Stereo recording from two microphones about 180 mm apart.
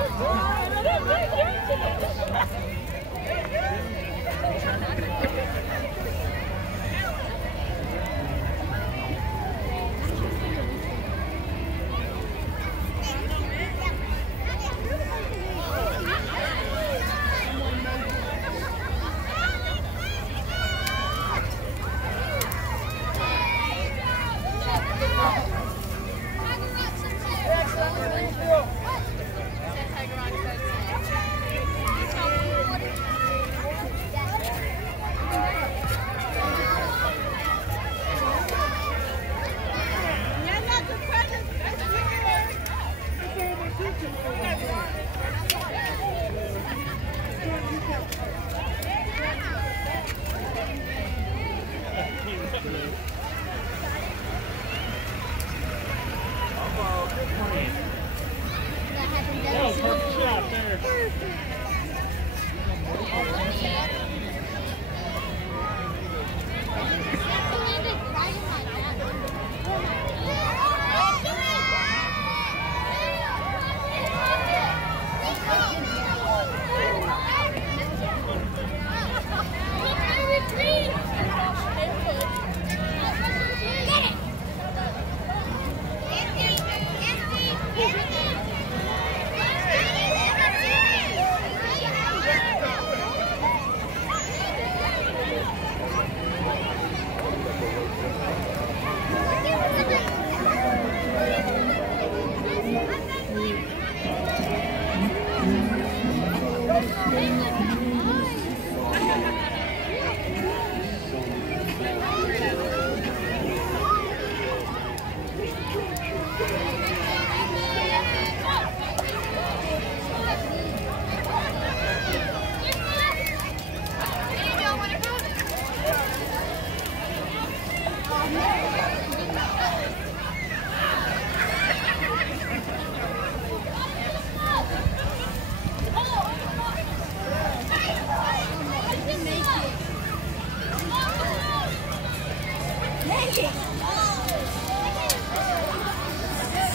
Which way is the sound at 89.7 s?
45° left (ahead or behind).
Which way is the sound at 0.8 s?
25° left (ahead or behind).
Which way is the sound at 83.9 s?
20° left (ahead or behind).